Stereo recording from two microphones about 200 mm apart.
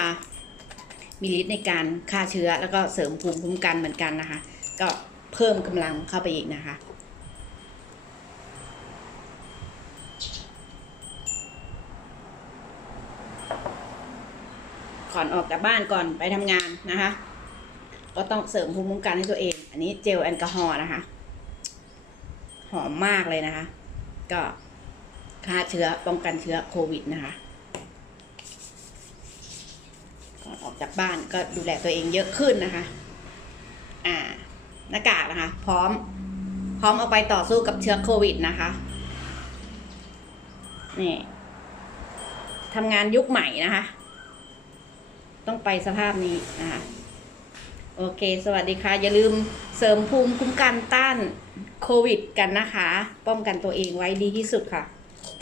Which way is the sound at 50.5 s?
10° right (ahead or behind).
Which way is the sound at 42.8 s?
10° right (ahead or behind).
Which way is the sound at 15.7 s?
35° left (ahead or behind).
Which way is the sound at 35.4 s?
10° right (ahead or behind).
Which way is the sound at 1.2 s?
10° right (ahead or behind).